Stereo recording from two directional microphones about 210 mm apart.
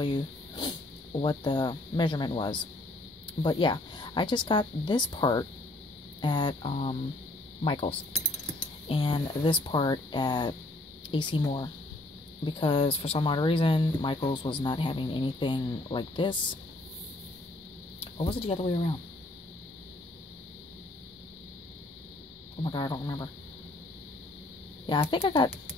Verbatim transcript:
you what the measurement was. But yeah, I just got this part at um, Michael's and this part at A C Moore, because for some odd reason Michael's was not having anything like this. Or was it the other way around? Oh my god, I don't remember. Yeah, I think I got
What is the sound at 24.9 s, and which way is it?
Speech, 20° left (ahead or behind).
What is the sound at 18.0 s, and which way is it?
Speech, 25° left (ahead or behind).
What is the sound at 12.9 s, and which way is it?
Speech, 30° left (ahead or behind).